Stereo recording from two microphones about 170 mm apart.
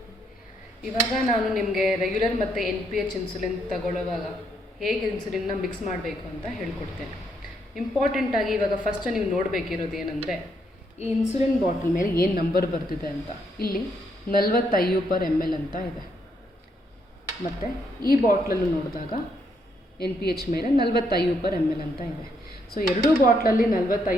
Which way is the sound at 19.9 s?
70° left (ahead or behind).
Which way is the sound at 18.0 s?
60° left (ahead or behind).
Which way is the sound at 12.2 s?
60° left (ahead or behind).